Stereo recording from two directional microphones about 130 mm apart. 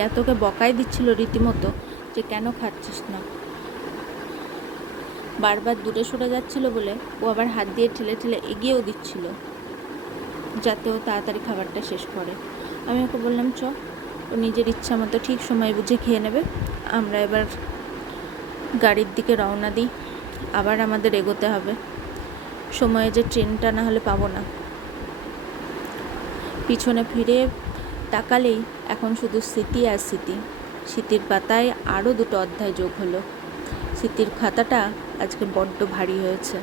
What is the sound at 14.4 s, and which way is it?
Speech, 60° right (ahead or behind).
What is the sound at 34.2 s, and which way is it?
Speech, 45° right (ahead or behind).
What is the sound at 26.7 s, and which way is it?
Speech, 50° right (ahead or behind).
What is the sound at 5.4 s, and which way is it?
Speech, 50° right (ahead or behind).